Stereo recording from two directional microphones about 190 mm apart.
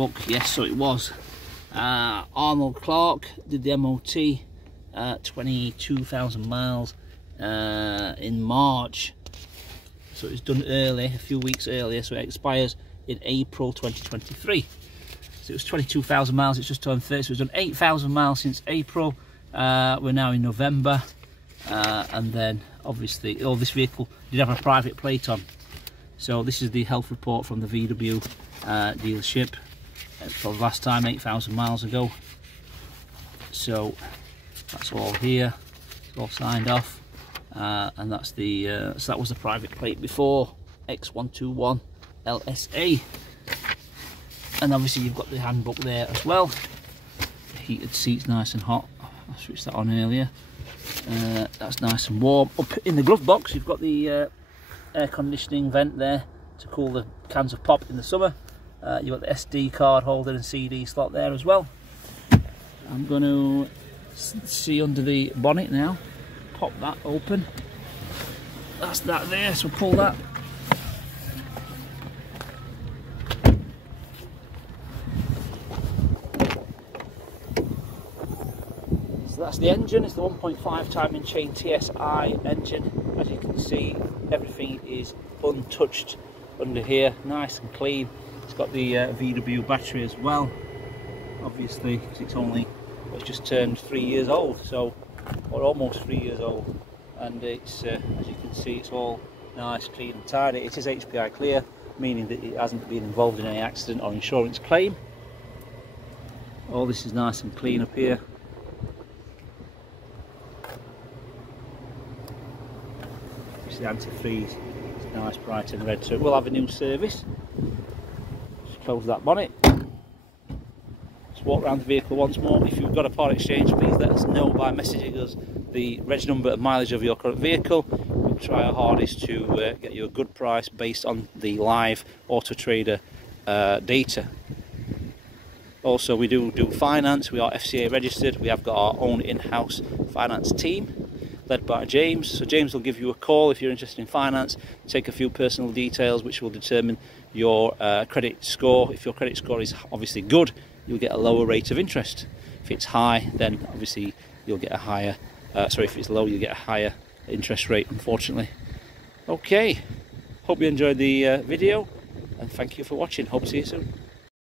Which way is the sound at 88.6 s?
5° right (ahead or behind).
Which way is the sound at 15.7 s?
Centre (ahead or behind).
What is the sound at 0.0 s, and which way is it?
Speech, centre (ahead or behind).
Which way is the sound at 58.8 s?
5° right (ahead or behind).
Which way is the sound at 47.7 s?
5° right (ahead or behind).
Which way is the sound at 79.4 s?
5° right (ahead or behind).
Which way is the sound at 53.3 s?
15° right (ahead or behind).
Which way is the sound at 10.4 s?
5° right (ahead or behind).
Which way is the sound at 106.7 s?
Centre (ahead or behind).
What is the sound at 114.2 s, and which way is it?
Speech, 15° right (ahead or behind).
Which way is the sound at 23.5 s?
Centre (ahead or behind).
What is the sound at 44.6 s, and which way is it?
Speech, centre (ahead or behind).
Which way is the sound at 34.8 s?
Centre (ahead or behind).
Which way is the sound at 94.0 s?
10° left (ahead or behind).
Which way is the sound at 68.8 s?
Centre (ahead or behind).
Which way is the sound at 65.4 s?
10° left (ahead or behind).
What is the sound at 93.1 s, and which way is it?
Speech, centre (ahead or behind).